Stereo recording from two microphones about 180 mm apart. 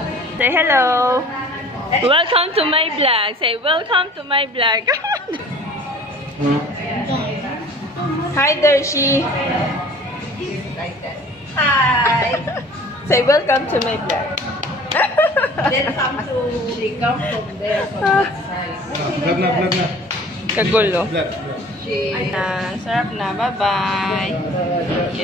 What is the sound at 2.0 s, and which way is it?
A woman's voice, 30° right (ahead or behind).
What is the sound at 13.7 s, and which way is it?
Speech, 50° right (ahead or behind).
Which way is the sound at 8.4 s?
15° left (ahead or behind).